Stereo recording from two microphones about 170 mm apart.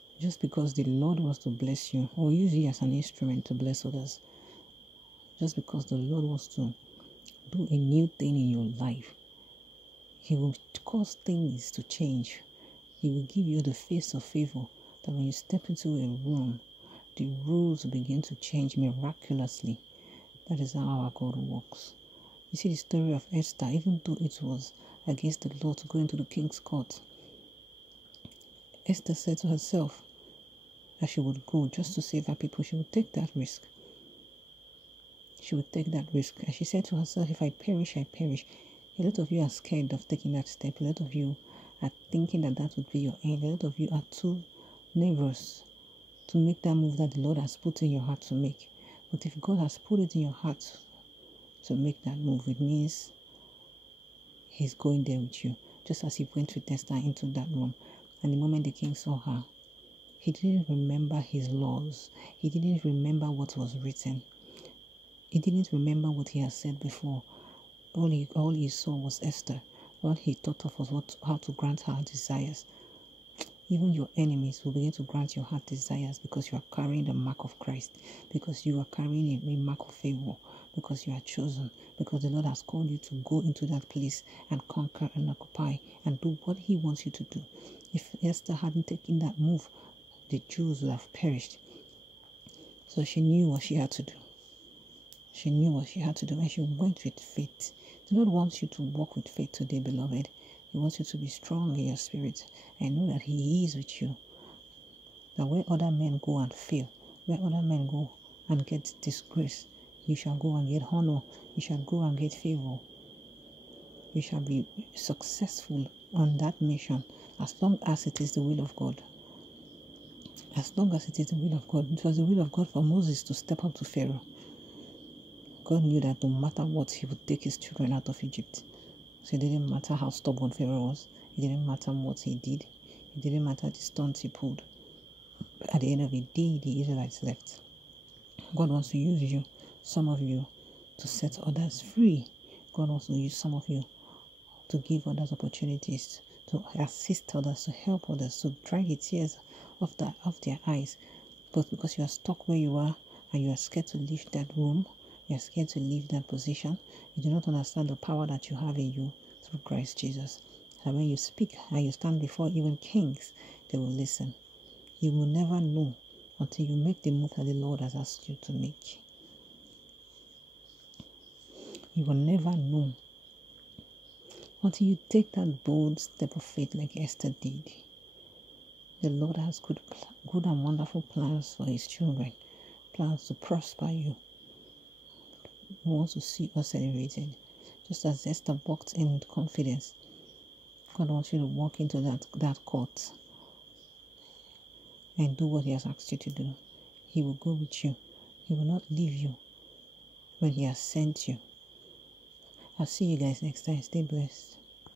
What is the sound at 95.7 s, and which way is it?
Speech, 50° right (ahead or behind).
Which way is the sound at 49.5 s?
50° right (ahead or behind).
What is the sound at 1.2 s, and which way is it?
Speech, 20° right (ahead or behind).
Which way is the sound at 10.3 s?
45° right (ahead or behind).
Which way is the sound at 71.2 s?
45° right (ahead or behind).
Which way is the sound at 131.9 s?
35° right (ahead or behind).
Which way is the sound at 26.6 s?
20° right (ahead or behind).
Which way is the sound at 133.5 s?
50° right (ahead or behind).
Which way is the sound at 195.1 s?
50° right (ahead or behind).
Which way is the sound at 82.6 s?
20° right (ahead or behind).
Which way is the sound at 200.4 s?
50° right (ahead or behind).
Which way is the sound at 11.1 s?
45° right (ahead or behind).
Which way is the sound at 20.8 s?
40° right (ahead or behind).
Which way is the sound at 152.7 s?
40° right (ahead or behind).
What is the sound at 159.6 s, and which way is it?
Speech, 50° right (ahead or behind).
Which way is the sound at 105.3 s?
45° right (ahead or behind).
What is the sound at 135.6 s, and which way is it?
Speech, 50° right (ahead or behind).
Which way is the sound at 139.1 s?
50° right (ahead or behind).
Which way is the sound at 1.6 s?
45° right (ahead or behind).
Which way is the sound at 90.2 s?
45° right (ahead or behind).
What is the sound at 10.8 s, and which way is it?
Speech, 20° right (ahead or behind).